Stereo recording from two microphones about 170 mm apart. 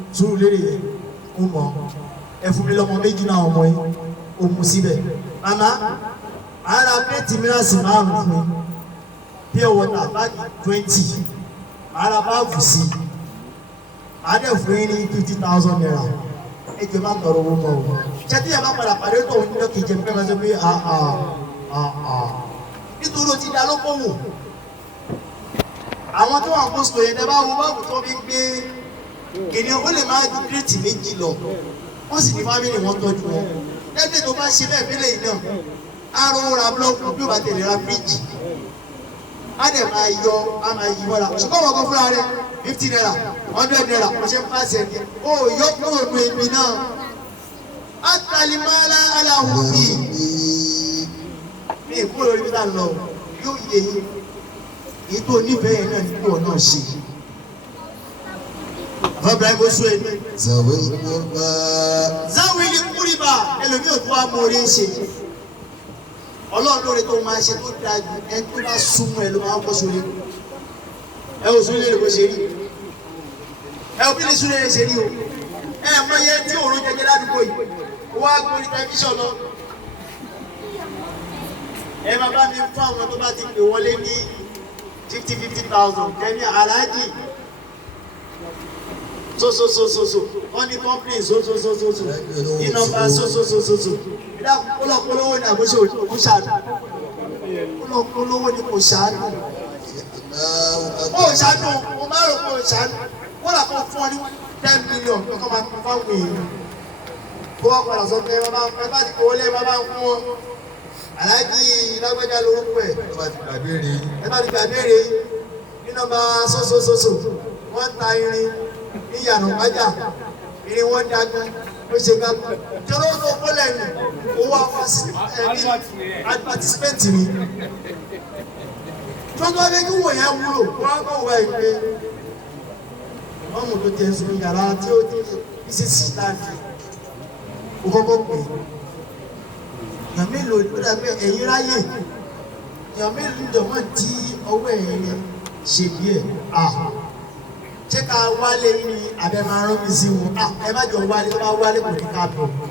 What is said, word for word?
Sous les moments. Et vous voulez le moment qui n'a au moins au Moussibé. Maman, à la petite menace, maman, Pure water bag twenty. À la base, vous si. À des fouilles, fifty thousand naira. Et que ma parole au mot. J'ai dit à ma parole, parole au niveau qui j'aime pas me ah ah ah ah. Et tout le temps, alors pour vous. Àwọn tó wà ń post yẹn dábàá wọn bá wù tó bí gbé kìnìún ó lè máa gírètì méjì lọ wọ́n sì ní fámìlì wọn tọ́jú wọn ẹgbẹ́ tó bá ṣe bẹ́ẹ̀ fẹ́lẹ̀ yìí náà arún ra búlọ́ọ̀kù bí ó bá tẹ̀lé ra fíríjì á dẹ̀ máa yọ á máa yí wọ́n la ṣùgbọ́n wọn kọ́ fúnra rẹ̀ fifty naira hundred naira kò ṣe ń pàṣẹ ẹni ó yọ kúrò nù èmi náà á tàlí máa lá aláhùn yìí ní ìkúrò orí mi náà lọ yóò yẹ yìí. Itu nífẹ̀ẹ́ yẹn náà nípò náà ṣe. Bàbá Ibo sọ èdè. Zawi Kuriba. Zawi Kuriba ẹlòmí ò tó wá mọ orí ń ṣe. Ọlọ́run lóore tó máa ṣe tó dáa ju ẹni tó bá súnmọ́ ẹ ló máa ń kọ́ sórí. Ẹ ò sún lè bó ṣe rí. Ẹ ò bí lè sún lè ṣe rí o. Ẹ mọ iye tí òórùn jẹjẹ ládùúgbò yìí. Wá gbórí tẹlifíṣàn lọ. Ẹ máa bá mi fún àwọn tó bá ti pè wọlé ní fifty fifty thousand kẹ́mi aláàjì so so so so so wọ́n ní company so so so so so ní nọ́mbà so so so so so ìdá kólókólówó ni àbúṣe kò ṣàánú kólókólówó ni kò ṣàánú ó ṣàánú mo máa rò pé ó ṣàánú wọ́n là kọ́ fún ọ ní ten million kọ́ máa fún fáwọn èèyàn kó wọ́n padà sọ pé ẹ bá ti kó wọlé ẹ bá ń fún wọn. Aláàjì lágbájá lórúkọ ẹ̀. Ẹ bá ti gbàgbére. Ẹ bá ti gbàgbére ní nọ́mbà sọ́sọ́sọ́sọ́. Wọ́n ta irin ní yàrá wájà. Irin wọ́n dágbọ́n ló ṣe gbàgbọ́. Jọ̀rọ̀ ó lọ bọ́lẹ̀ ní owó advertisement ni. Tọ́jú ọdẹ kí wọ́n yẹn wúlò wọ́n á bọ̀ wá ìpè. Wọ́n mú tó tẹ̀ sùn yàrá tí ó ti ṣe sí láàfin. Ó kọ́kọ́ pè é. Yàn mélòó ló dàbí ẹ̀yin ráyè yàn mélòó jọ̀mọ́ tí ọwọ́ ẹ̀yin ṣe bí ẹ̀ ṣé ká wálé ní abẹ́ máa rán mi sí wọn ẹ má jọ wálé tó bá wálé kò ní ká bọ̀.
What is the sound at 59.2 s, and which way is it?
A man's voice, 20° left (ahead or behind).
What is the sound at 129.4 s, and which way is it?
A man's voice, 20° left (ahead or behind).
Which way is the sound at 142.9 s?
30° left (ahead or behind).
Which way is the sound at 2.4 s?
20° left (ahead or behind).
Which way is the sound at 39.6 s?
20° left (ahead or behind).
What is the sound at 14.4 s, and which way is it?
A man's voice, 20° left (ahead or behind).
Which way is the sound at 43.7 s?
20° left (ahead or behind).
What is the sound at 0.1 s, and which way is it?
A man's voice, 20° left (ahead or behind).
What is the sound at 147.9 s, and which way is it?
A man's voice, 25° left (ahead or behind).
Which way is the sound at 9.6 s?
15° left (ahead or behind).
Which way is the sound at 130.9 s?
15° left (ahead or behind).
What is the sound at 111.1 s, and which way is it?
A man's voice, 20° left (ahead or behind).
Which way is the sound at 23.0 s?
20° left (ahead or behind).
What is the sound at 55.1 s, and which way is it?
A man's voice, 25° left (ahead or behind).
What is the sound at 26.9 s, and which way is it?
Speech, 20° left (ahead or behind).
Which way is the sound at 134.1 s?
20° left (ahead or behind).